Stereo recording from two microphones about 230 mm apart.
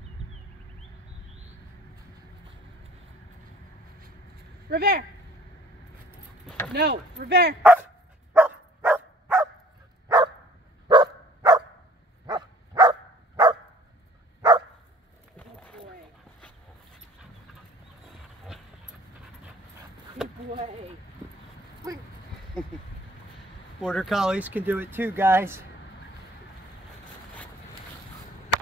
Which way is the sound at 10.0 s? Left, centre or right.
Centre.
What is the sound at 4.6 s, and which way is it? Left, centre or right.
Speech, right.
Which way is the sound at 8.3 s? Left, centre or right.
Centre.